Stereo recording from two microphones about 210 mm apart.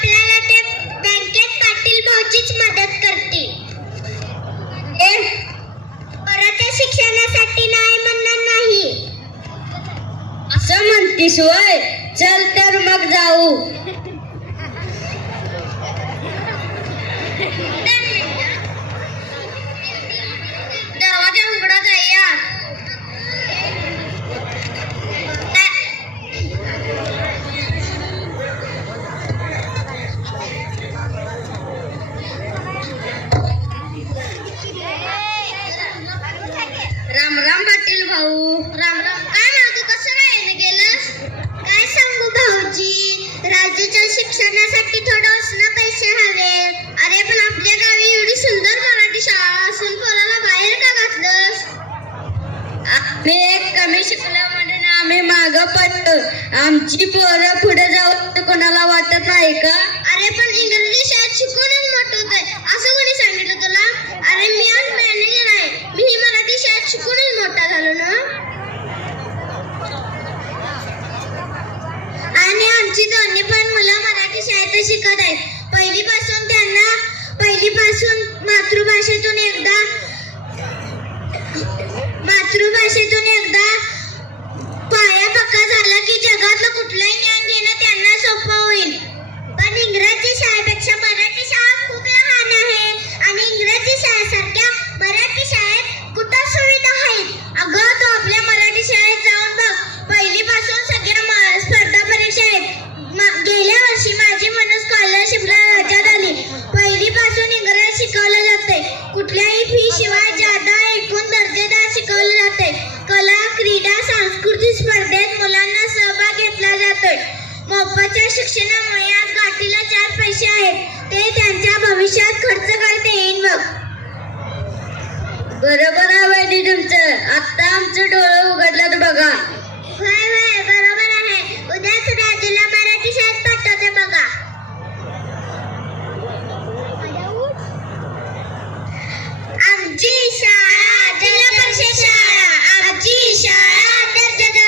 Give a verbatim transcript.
आपल्याला ते बँकेत पाटील भाऊचीच मदत करतील. परत शिक्षणासाठी नाही म्हणणार नाही असं म्हणतीस होय? चल तर मग जाऊ. दरवाजा उघडा जाऊया. राम राम पाटील भाऊ. राम राम. काय राजू, कसं काय गेलंस? काय सांगू भाऊजी, राजूच्या शिक्षणासाठी थोडं असणं पैसे हवे. अरे पण आपल्या गावी एवढी सुंदर मराठी शाळा असून पोराला बाहेर का घातलंस? आम्ही एक कमी शिकलो म्हणून आम्ही मागं पडतो. आमची पोरं पुढे जाऊ कोणाला वाटत नाही का? अरे पण इंग्रजी शाळेत शिकूनच मोठं होतंय असं कोणी सांगितलं तुला? अरे मी आज मॅनेजर आहे, मी ही मराठी शाळेत शिकूनच मोठा झालो ना. आणि आमची दोन्ही पण मुलं मराठी शाळेत शिकत आहेत. पहिलीपासून त्यांना पहिलीपासून मातृभाषेतून एकदा मातृभाषेतून एकदा पाया पक्का झाला की जगातलं कुठलंही ज्ञान घेणं त्यांना सोपं होईल. पण इंग्रजी शाळेपेक्षा मराठी शाळा खूप लहान आहे आणि इंग्रजी शाळेसारख्या मराठी शाळेत कुठं सुविधा आहेत? अगं तू आपल्या मराठी शाळेत जाऊन बघ. पहिलीपासून सगळ्या स्पर्धा परीक्षा आहेत. गेल्या वर्षी माझी म्हणून स्कॉलरशिपला राज्यात आली. पहिलीपासून इंग्रजी शिकवलं जाते. कुठल्याही फी शिवाय जादा ऐकून दर्जेदार शिकवलं जाते. कला, क्रीडा, सांस्कृतिक स्पर्धेत मुलांना सहभाग घेतला जातोय. मोफतच्या शिक्षणामुळे आज गाठीला चार पैसे आहेत, ते त्यांच्या भविष्यात खर्च करता येईल बघ. बरोबर आहे वहिनी तुमचं. आता आमचं डोळं उघडलं बघा. होय होय बरोबर आहे. उद्याच राजूला मराठी शाळेत पाठवते बघा. आमची शाळा जिल्हा परिषद शाळा, आमची शाळा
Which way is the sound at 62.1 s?
60° right (ahead or behind).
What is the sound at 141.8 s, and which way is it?
Child singing, 30° right (ahead or behind).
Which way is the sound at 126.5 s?
60° right (ahead or behind).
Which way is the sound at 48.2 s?
65° right (ahead or behind).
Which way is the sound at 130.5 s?
50° right (ahead or behind).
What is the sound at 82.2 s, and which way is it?
Music, 60° right (ahead or behind).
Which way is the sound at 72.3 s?
65° right (ahead or behind).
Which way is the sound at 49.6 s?
60° right (ahead or behind).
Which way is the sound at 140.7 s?
35° right (ahead or behind).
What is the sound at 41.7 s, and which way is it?
Child singing, 60° right (ahead or behind).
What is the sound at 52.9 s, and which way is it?
A woman's voice, 65° right (ahead or behind).